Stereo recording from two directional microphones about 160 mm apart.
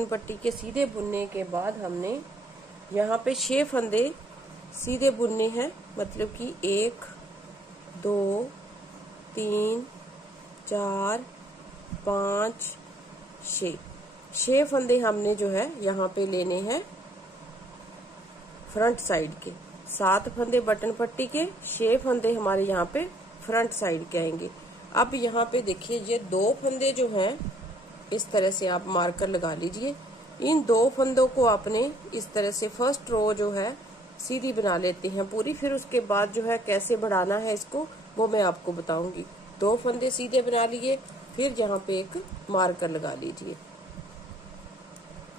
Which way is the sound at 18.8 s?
15° left (ahead or behind).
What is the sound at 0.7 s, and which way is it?
A woman's voice, 15° right (ahead or behind).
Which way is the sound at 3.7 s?
10° left (ahead or behind).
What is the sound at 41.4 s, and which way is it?
Speech, 25° left (ahead or behind).